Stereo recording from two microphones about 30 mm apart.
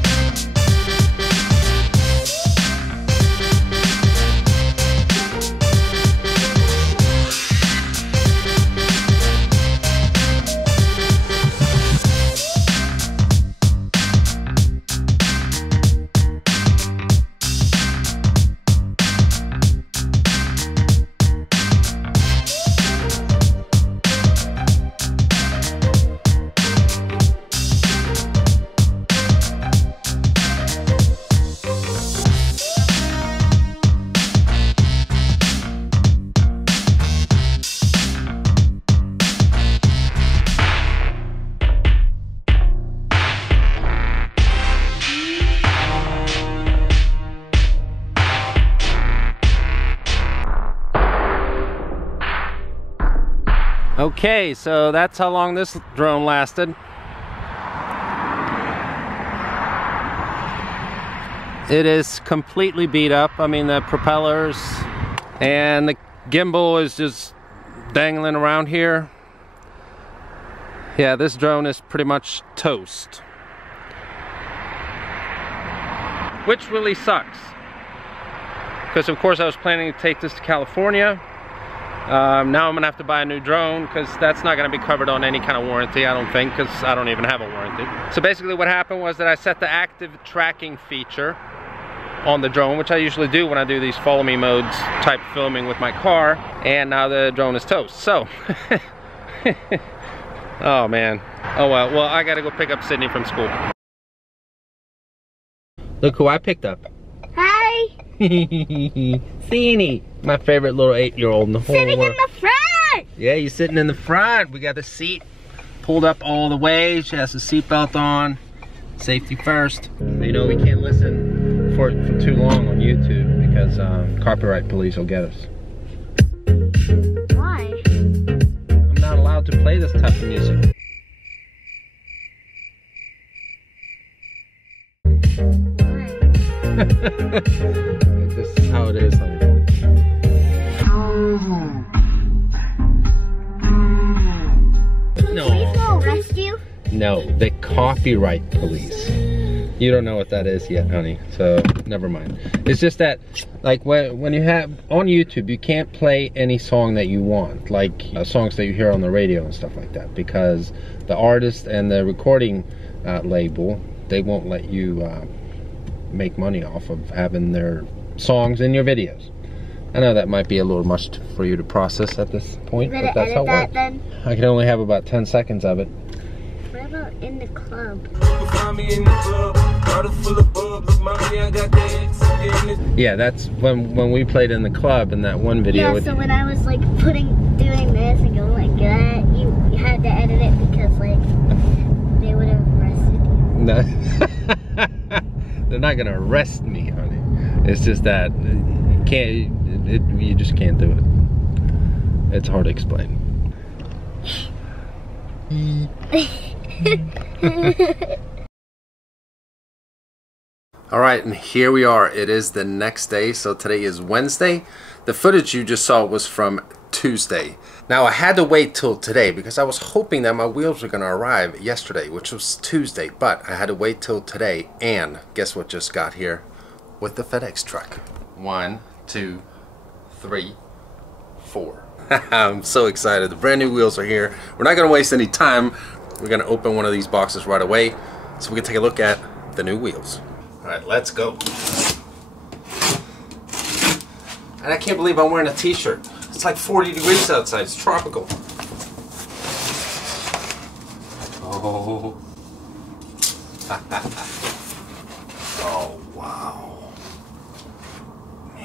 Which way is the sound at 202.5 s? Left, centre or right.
Centre.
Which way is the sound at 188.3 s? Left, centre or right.
Centre.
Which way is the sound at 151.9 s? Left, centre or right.
Centre.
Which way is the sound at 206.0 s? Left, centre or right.
Right.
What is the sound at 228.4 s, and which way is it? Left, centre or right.
Speech, right.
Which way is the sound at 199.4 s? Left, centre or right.
Centre.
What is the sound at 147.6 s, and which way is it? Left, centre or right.
Speech, centre.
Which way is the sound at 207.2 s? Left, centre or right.
Centre.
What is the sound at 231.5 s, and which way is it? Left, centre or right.
A woman's voice, centre.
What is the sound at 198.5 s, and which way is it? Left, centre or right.
Vehicle, left.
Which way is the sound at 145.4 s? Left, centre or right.
Right.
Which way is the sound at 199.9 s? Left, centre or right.
Centre.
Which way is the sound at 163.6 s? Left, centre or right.
Centre.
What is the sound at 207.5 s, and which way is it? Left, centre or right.
Speech, right.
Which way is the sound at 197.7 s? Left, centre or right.
Centre.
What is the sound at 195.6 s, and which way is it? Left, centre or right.
Vehicle, centre.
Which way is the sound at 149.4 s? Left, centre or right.
Centre.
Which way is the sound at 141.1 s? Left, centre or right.
Right.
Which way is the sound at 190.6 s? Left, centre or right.
Right.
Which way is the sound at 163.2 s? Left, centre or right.
Centre.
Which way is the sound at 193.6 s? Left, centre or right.
Centre.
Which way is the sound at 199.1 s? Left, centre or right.
Centre.